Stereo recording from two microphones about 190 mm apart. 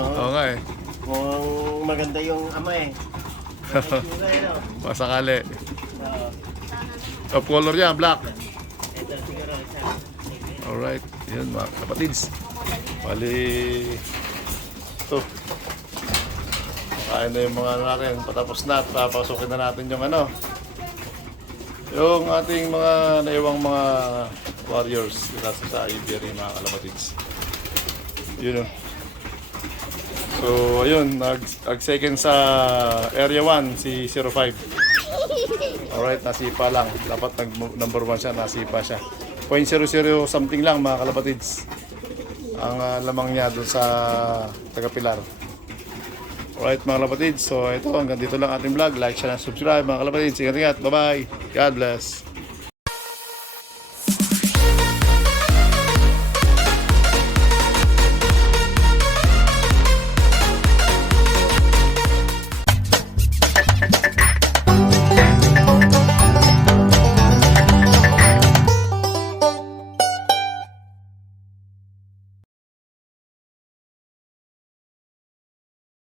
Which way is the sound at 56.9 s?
Centre (ahead or behind).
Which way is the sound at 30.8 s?
10° right (ahead or behind).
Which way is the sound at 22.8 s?
40° left (ahead or behind).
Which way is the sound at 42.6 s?
15° right (ahead or behind).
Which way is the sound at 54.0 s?
Centre (ahead or behind).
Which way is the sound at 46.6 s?
5° right (ahead or behind).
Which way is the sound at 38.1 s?
15° right (ahead or behind).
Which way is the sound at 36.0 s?
15° right (ahead or behind).